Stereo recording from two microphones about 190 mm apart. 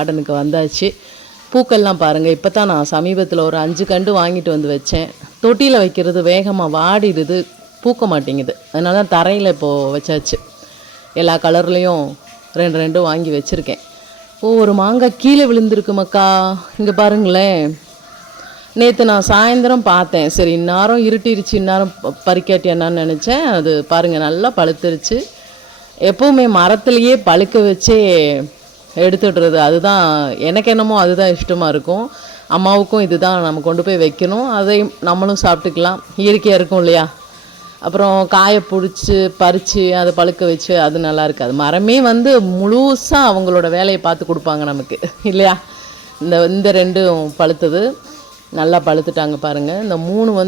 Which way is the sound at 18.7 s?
30° right (ahead or behind).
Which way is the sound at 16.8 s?
30° right (ahead or behind).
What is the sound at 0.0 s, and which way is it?
A woman's voice, 30° right (ahead or behind).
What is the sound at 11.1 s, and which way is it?
A woman's voice, 30° right (ahead or behind).